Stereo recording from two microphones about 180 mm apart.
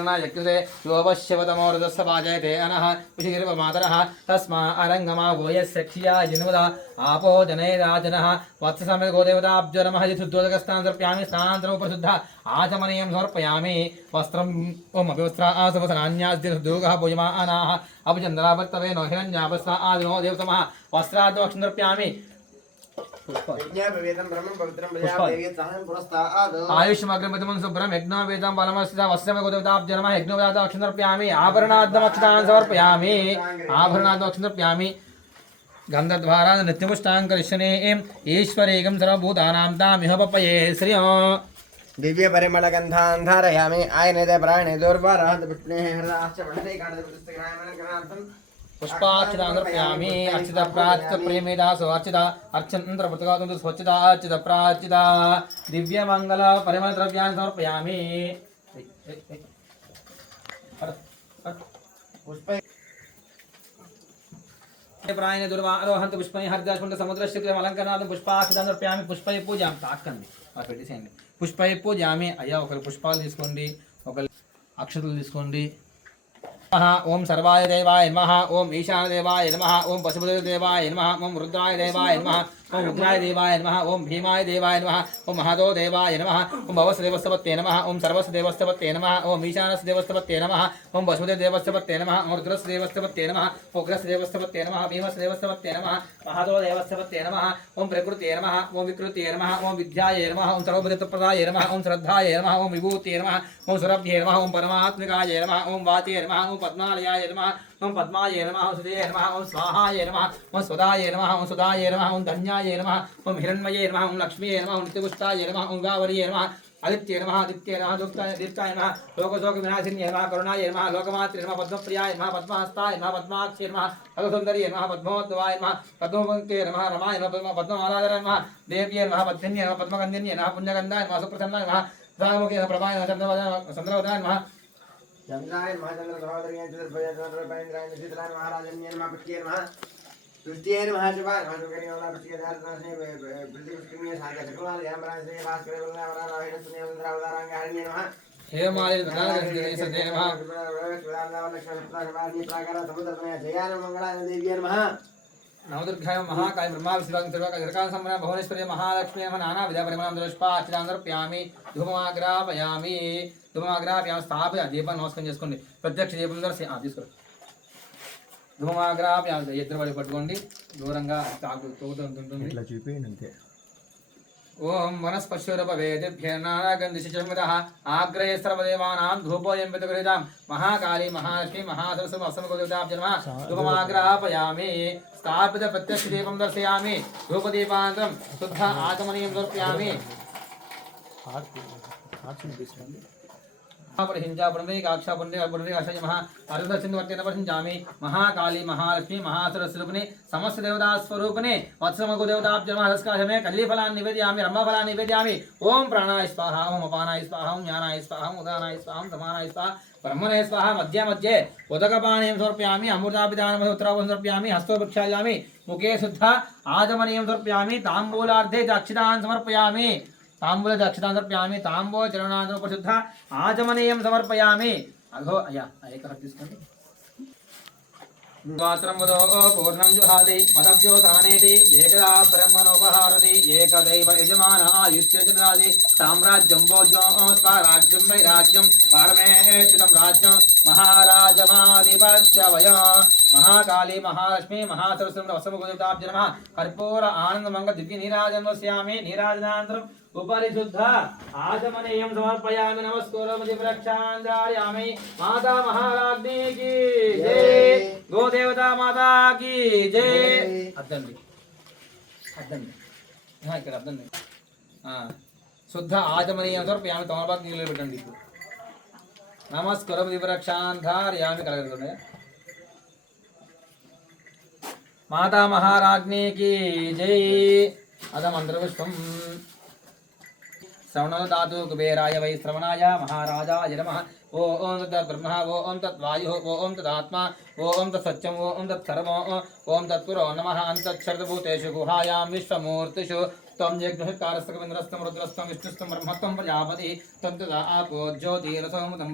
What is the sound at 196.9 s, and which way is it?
Speech, centre (ahead or behind).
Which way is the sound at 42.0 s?
45° right (ahead or behind).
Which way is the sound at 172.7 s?
90° left.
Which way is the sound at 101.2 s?
70° left (ahead or behind).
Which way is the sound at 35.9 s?
55° left (ahead or behind).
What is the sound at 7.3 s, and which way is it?
A man's voice, 60° left (ahead or behind).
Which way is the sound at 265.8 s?
25° left (ahead or behind).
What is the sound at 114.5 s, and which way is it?
Speech, 30° left (ahead or behind).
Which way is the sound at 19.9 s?
35° left (ahead or behind).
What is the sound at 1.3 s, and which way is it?
A man's voice, 35° left (ahead or behind).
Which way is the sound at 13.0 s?
35° left (ahead or behind).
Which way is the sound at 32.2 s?
50° left (ahead or behind).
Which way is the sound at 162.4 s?
25° left (ahead or behind).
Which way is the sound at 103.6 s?
35° left (ahead or behind).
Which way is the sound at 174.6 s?
Centre (ahead or behind).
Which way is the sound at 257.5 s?
Centre (ahead or behind).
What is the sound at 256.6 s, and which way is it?
Speech, 15° right (ahead or behind).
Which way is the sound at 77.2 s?
40° left (ahead or behind).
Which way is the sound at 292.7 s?
Centre (ahead or behind).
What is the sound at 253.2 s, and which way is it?
Speech, 35° right (ahead or behind).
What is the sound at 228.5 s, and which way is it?
Speech, 5° right (ahead or behind).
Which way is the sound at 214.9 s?
30° left (ahead or behind).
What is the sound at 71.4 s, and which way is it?
Speech, 55° left (ahead or behind).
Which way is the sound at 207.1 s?
10° right (ahead or behind).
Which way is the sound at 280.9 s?
5° right (ahead or behind).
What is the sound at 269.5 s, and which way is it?
A man's voice, 25° left (ahead or behind).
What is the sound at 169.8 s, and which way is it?
Speech, 20° right (ahead or behind).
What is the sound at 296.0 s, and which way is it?
Speech, 50° left (ahead or behind).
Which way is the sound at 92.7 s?
65° left (ahead or behind).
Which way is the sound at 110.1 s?
40° left (ahead or behind).